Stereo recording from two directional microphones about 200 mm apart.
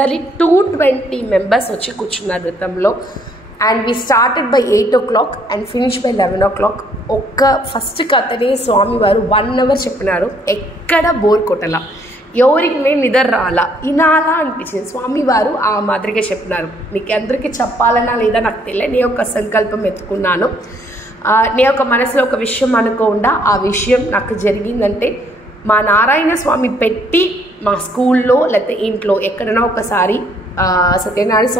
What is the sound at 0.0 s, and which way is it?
A woman's voice, 5° left (ahead or behind).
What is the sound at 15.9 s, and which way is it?
A woman's voice, 5° left (ahead or behind).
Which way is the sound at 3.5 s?
20° left (ahead or behind).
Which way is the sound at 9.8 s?
5° left (ahead or behind).